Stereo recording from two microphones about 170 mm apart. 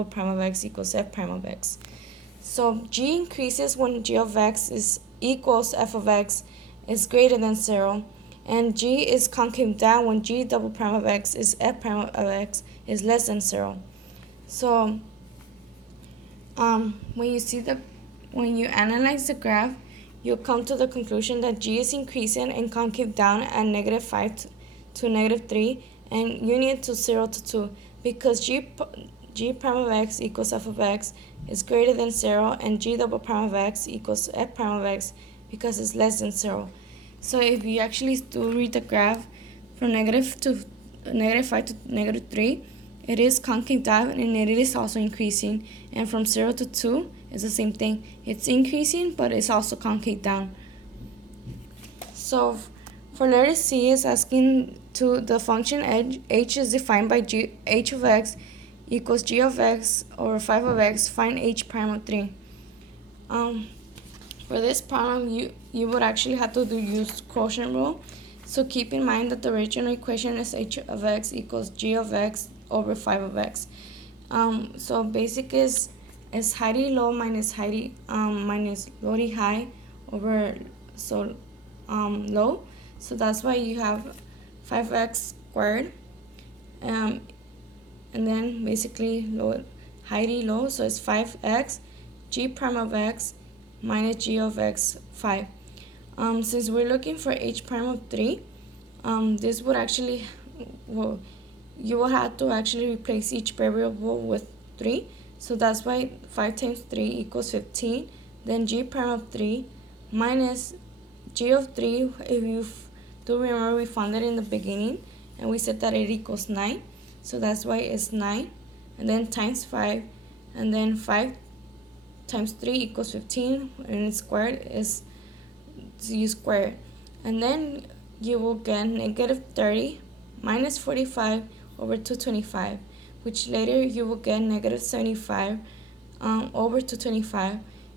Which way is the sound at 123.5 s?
25° right (ahead or behind).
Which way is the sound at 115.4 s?
20° right (ahead or behind).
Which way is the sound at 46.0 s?
25° right (ahead or behind).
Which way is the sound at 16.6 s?
40° right (ahead or behind).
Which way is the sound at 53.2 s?
25° right (ahead or behind).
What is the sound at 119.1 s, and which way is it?
A woman's voice, 20° right (ahead or behind).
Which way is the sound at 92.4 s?
20° right (ahead or behind).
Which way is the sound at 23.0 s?
30° right (ahead or behind).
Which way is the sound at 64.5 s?
25° right (ahead or behind).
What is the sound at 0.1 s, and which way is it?
A woman's voice, 40° right (ahead or behind).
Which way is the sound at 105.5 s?
15° right (ahead or behind).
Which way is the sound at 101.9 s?
20° right (ahead or behind).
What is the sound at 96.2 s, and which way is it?
A woman's voice, 20° right (ahead or behind).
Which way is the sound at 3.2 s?
30° right (ahead or behind).